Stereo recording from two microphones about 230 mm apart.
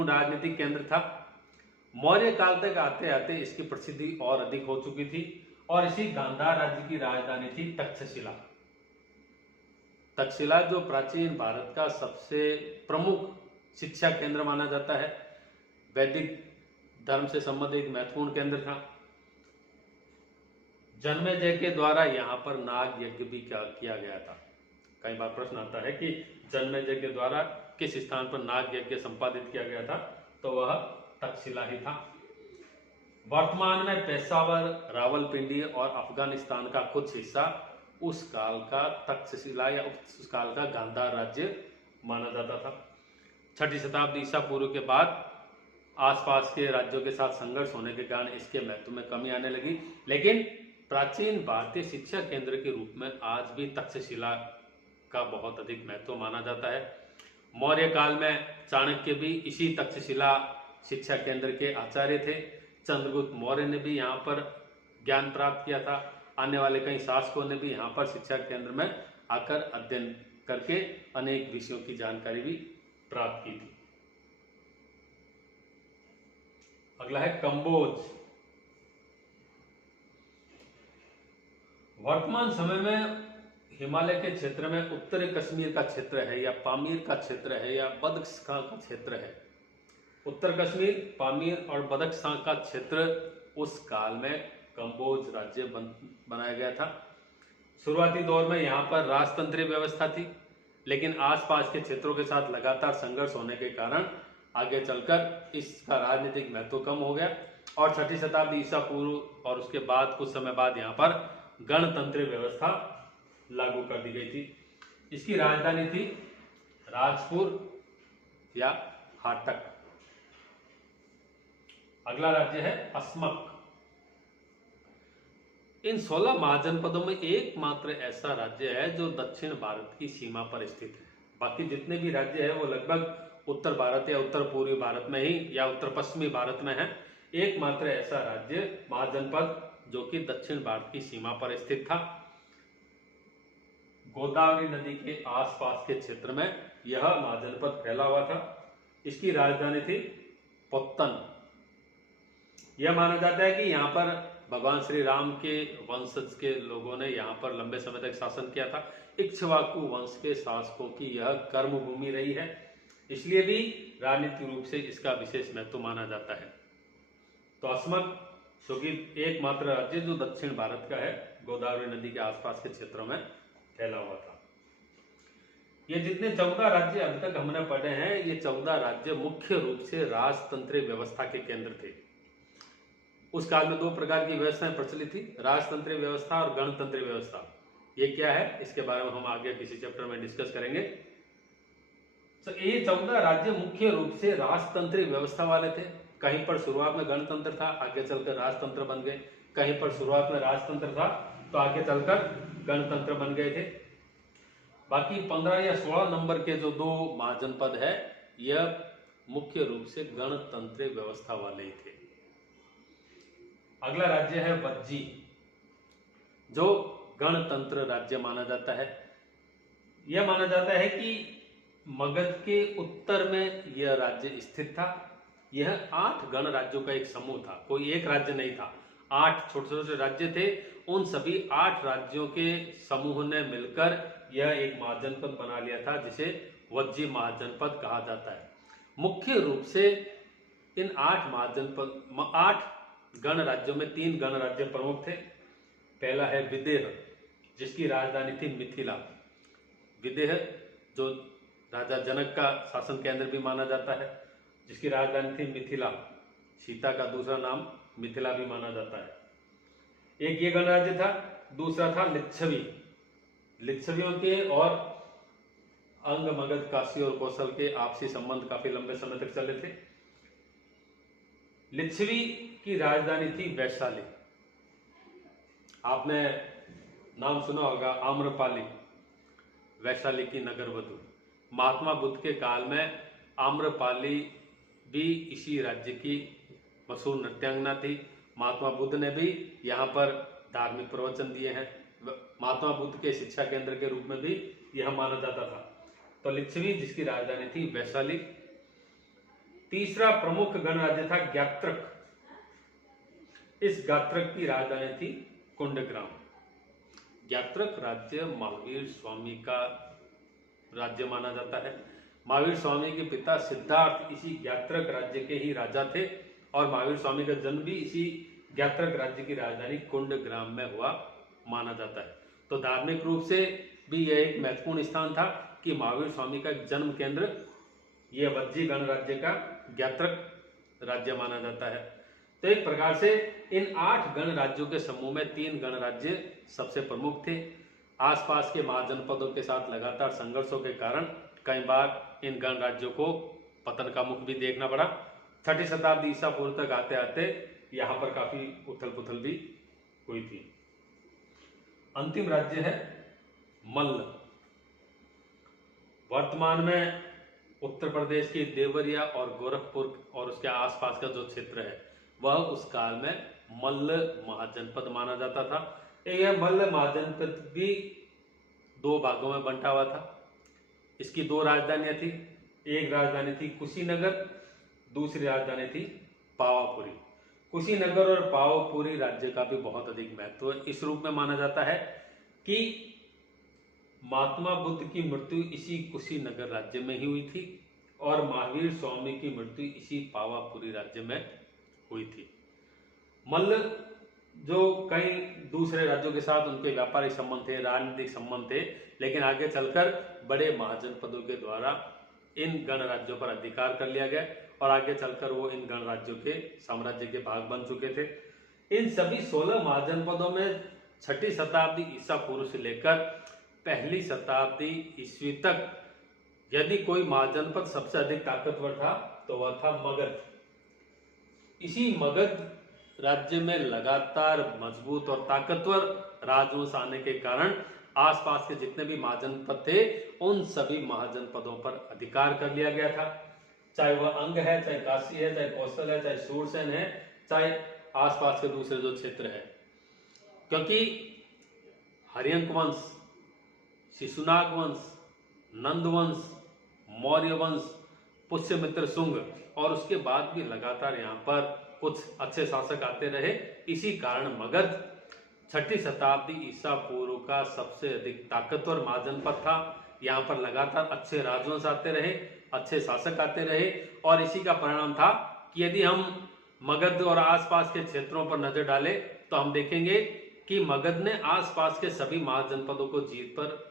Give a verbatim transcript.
राजनीतिक केंद्र था। मौर्य काल तक आते आते इसकी प्रसिद्धि और अधिक हो चुकी थी और इसी गांधार राज्य की राजधानी थी तक्षशिला। तक्षशिला जो प्राचीन भारत का सबसे प्रमुख शिक्षा केंद्र माना जाता है, वैदिक धर्म से संबंधित महत्वपूर्ण केंद्र था। जन्मेजय के द्वारा यहाँ पर नाग यज्ञ भी किया गया था। कई बार प्रश्न आता है कि जन्मेजय के द्वारा किस स्थान पर नाग यज्ञ संपादित किया गया था, तो वह तक्षशिला ही था। वर्तमान में पेशावर, रावलपिंडी और अफगानिस्तान का कुछ हिस्सा उस काल का तक्षशिला या उस काल का गांधार राज्य माना जाता था। छठी शताब्दी ईसा पूर्व के बाद आसपास के राज्यों के साथ संघर्ष होने के कारण इसके महत्व में कमी आने लगी, लेकिन प्राचीन भारतीय शिक्षा केंद्र के रूप में आज भी तक्षशिला का बहुत अधिक महत्व माना जाता है। मौर्य काल में चाणक्य भी इसी तक्षशिला शिक्षा केंद्र के आचार्य थे। चंद्रगुप्त मौर्य ने भी यहाँ पर ज्ञान प्राप्त किया था। आने वाले कई शासकों ने भी यहाँ पर शिक्षा केंद्र में आकर अध्ययन करके अनेक विषयों की जानकारी भी प्राप्त की थी। अगला है कंबोज। वर्तमान समय में हिमालय के क्षेत्र में उत्तरी कश्मीर का क्षेत्र है या पामीर का क्षेत्र है या बदख्शां का क्षेत्र है। उत्तर कश्मीर, पामीर और बदख्शां का क्षेत्र उस काल में कंबोज राज्य बन, बनाया गया था। शुरुआती दौर में यहाँ पर राजतंत्रीय व्यवस्था थी, लेकिन आसपास के क्षेत्रों के साथ लगातार संघर्ष होने के कारण आगे चलकर इसका राजनीतिक महत्व कम हो गया और छठी शताब्दी ईसा पूर्व और उसके बाद कुछ समय बाद यहाँ पर गणतंत्रीय व्यवस्था लागू कर दी गई थी। इसकी राजधानी थी राजपुर या हाटक। अगला राज्य है अस्मक। इन सोलह महाजनपदों में एकमात्र ऐसा राज्य है जो दक्षिण भारत की सीमा पर स्थित है। बाकी जितने भी राज्य हैं वो लगभग उत्तर भारत या उत्तर पूर्वी भारत में ही या उत्तर पश्चिमी भारत में है। एकमात्र ऐसा राज्य महाजनपद जो कि दक्षिण भारत की सीमा पर स्थित था। गोदावरी नदी के आसपास के क्षेत्र में यह महाजनपद फैला हुआ था। इसकी राजधानी थी पोत्तन। यह माना जाता है कि यहाँ पर भगवान श्री राम के वंशज के लोगों ने यहाँ पर लंबे समय तक शासन किया था। इक्ष्वाकु वंश के शासकों की यह कर्म भूमि रही है, इसलिए भी राजनीतिक रूप से इसका विशेष महत्व माना जाता है। तो अस्मक क्योंकि एकमात्र राज्य जो दक्षिण भारत का है, गोदावरी नदी के आसपास के क्षेत्रों में फैला हुआ था। ये जितने चौदह राज्य अभी तक हमने पढ़े हैं, ये चौदह राज्य मुख्य रूप से राजतंत्रीय व्यवस्था के केंद्र थे। उस काल में दो प्रकार की व्यवस्थाएं प्रचलित थी, राजतंत्रीय व्यवस्था और गणतंत्रीय व्यवस्था। ये क्या है, इसके बारे में हम आगे किसी चैप्टर में डिस्कस करेंगे। तो ये चौदह राज्य मुख्य रूप से राजतंत्रीय व्यवस्था वाले थे। कहीं पर शुरुआत में गणतंत्र था, आगे चलकर राजतंत्र बन गए। कहीं पर शुरुआत में राजतंत्र था तो आगे चलकर गणतंत्र बन गए थे। बाकी पंद्रह या सोलह नंबर के जो दो महाजनपद है, यह मुख्य रूप से गणतंत्रीय व्यवस्था वाले ही थे। अगला राज्य है वज्जी, जो गणतंत्र राज्य माना जाता है। यह माना जाता है कि मगध के उत्तर में यह राज्य स्थित था। यह आठ गण राज्यों का एक समूह था, कोई एक राज्य नहीं था। आठ छोटे छोटे राज्य थे, उन सभी आठ राज्यों के समूह ने मिलकर यह एक महाजनपद बना लिया था, जिसे वज्जी महाजनपद कहा जाता है। मुख्य रूप से इन आठ महाजनपद आठ गण राज्यों में तीन गण राज्य प्रमुख थे। पहला है विदेह, जिसकी राजधानी थी मिथिला। विदेह जो राजा जनक का शासन केंद्र भी माना जाता है, जिसकी राजधानी थी मिथिला। सीता का दूसरा नाम मिथिला भी माना जाता है। एक ये गणराज्य था, दूसरा था लिच्छवी। लिच्छवियों के और अंग, मगध, काशी और कौशल के आपसी संबंध काफी लंबे समय तक चले थे। लिच्छवी की राजधानी थी वैशाली। आपने नाम सुना होगा आम्रपाली, वैशाली की नगरवधु। महात्मा बुद्ध के काल में आम्रपाली भी इसी राज्य की मशहूर नृत्यांगना थी। महात्मा बुद्ध ने भी यहाँ पर धार्मिक प्रवचन दिए हैं। महात्मा बुद्ध के शिक्षा केंद्र के रूप में भी यह माना जाता था। तो लिच्छवी, जिसकी राजधानी थी वैशाली। तीसरा प्रमुख गणराज्य था ज्ञात्रक। इस ज्ञात्रक की राजधानी थी कुंडग्राम। ज्ञात्रक राज्य महावीर स्वामी का राज्य माना जाता है। महावीर स्वामी के पिता सिद्धार्थ इसी ज्ञात्रक राज्य के ही राजा थे और महावीर स्वामी का जन्म भी इसी ज्ञात्रक राज्य की राजधानी कुंडग्राम में हुआ माना जाता है। तो धार्मिक रूप से भी यह एक महत्वपूर्ण स्थान था कि महावीर स्वामी का जन्म केंद्र यह वज्जी गणराज्य का ज्ञात्रक राज्य माना जाता है। तो एक प्रकार से इन आठ गणराज्यों के समूह में तीन गणराज्य सबसे प्रमुख थे। आसपास के महाजनपदों के साथ लगातार संघर्षों के कारण कई बार इन गणराज्यों को पतन का मुख भी देखना पड़ा। छठी शताब्दी ईसा पूर्व तक आते आते यहाँ पर काफी उथल पुथल भी हुई थी। अंतिम राज्य है मल्ल। वर्तमान में उत्तर प्रदेश की देवरिया और गोरखपुर और उसके आसपास का जो क्षेत्र है वह उस काल में मल्ल महाजनपद माना जाता था। यह मल्ल महाजनपद भी दो भागों में बंटा हुआ था। इसकी दो राजधानियां थी। एक राजधानी थी कुशीनगर, दूसरी राजधानी थी पावापुरी। कुशीनगर और पावापुरी राज्य का भी बहुत अधिक महत्व इस रूप में माना जाता है कि महात्मा बुद्ध की मृत्यु इसी कुशीनगर राज्य में ही हुई थी और महावीर स्वामी की मृत्यु इसी पावापुरी राज्य में हुई थी। मल्ल जो कई दूसरे राज्यों के साथ उनके व्यापारिक संबंध थे, राजनीतिक संबंध थे, लेकिन आगे चलकर बड़े महाजनपदों के द्वारा इन गणराज्यों पर अधिकार कर लिया गया और आगे चलकर वो इन गणराज्यों के साम्राज्य के भाग बन चुके थे। इन सभी सोलह महाजनपदों में छठी शताब्दी ईसा पूर्व से लेकर पहली शताब्दी ईस्वी तक यदि कोई महाजनपद सबसे अधिक ताकतवर था तो वह था मगध। इसी मगध राज्य में लगातार मजबूत और ताकतवर राजवंश आने के कारण आसपास के जितने भी महाजनपद थे उन सभी महाजनपदों पर अधिकार कर लिया गया था। चाहे वह अंग है, चाहे काशी है, चाहे कौशल है, चाहे सूरसेन है, चाहे आसपास के दूसरे जो क्षेत्र है। क्योंकि हरियंक वंश, शिशुनाग वंश, नंद वंश, मौर्य वंश, पुष्यमित्र शुंग और उसके बाद भी लगातार यहाँ पर कुछ अच्छे शासक आते रहे। इसी कारण मगध छठी शताब्दी ईसा पूर्व का सबसे अधिक ताकतवर महाजनपद था। यहाँ पर लगातार अच्छे राजवंश आते रहे, अच्छे शासक आते रहे और इसी का परिणाम था कि यदि हम मगध और आसपास के क्षेत्रों पर नजर डालें तो हम देखेंगे कि मगध ने आसपास के सभी महाजनपदों को जीत पर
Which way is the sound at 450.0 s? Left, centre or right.
Centre.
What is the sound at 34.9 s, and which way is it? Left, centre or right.
A man's voice, centre.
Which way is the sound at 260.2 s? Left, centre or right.
Centre.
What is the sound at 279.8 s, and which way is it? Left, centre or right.
A man's voice, centre.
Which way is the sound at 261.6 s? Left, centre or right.
Centre.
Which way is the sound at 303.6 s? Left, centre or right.
Centre.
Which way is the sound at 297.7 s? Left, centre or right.
Centre.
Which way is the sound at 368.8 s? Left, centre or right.
Centre.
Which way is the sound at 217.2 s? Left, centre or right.
Centre.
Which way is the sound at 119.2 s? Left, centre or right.
Centre.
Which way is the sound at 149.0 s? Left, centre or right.
Centre.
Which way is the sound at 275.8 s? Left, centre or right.
Centre.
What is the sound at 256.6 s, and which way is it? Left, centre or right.
A man's voice, centre.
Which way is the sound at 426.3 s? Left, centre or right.
Centre.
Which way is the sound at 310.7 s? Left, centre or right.
Centre.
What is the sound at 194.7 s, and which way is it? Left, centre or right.
A man's voice, centre.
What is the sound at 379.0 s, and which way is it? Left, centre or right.
A man's voice, centre.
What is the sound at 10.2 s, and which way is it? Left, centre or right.
A man's voice, centre.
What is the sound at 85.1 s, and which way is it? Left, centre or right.
A man's voice, centre.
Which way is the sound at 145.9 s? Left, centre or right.
Centre.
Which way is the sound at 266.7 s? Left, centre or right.
Centre.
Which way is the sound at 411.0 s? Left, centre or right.
Centre.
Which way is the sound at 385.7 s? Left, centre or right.
Centre.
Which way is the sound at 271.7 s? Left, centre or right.
Centre.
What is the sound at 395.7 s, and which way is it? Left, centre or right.
A man's voice, centre.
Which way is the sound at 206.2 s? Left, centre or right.
Centre.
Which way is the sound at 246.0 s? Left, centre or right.
Centre.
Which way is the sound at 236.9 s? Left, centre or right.
Centre.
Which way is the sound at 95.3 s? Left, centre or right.
Centre.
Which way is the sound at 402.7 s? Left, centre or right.
Centre.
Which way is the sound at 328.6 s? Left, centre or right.
Centre.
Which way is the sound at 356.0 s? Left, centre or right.
Centre.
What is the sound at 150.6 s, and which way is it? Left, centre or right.
A man's voice, centre.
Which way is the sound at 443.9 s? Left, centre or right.
Centre.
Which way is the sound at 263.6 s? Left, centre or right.
Centre.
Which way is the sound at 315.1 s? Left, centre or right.
Centre.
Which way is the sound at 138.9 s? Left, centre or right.
Centre.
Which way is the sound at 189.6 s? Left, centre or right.
Centre.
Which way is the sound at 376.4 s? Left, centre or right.
Centre.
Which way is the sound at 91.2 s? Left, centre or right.
Centre.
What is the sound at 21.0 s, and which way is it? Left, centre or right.
A man's voice, centre.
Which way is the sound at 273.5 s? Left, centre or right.
Centre.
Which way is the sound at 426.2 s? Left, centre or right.
Centre.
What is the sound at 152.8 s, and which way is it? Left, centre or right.
A man's voice, centre.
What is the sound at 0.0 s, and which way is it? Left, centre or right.
A man's voice, centre.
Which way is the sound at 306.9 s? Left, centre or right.
Centre.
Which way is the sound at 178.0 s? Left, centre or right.
Centre.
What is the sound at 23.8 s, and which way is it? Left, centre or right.
A man's voice, centre.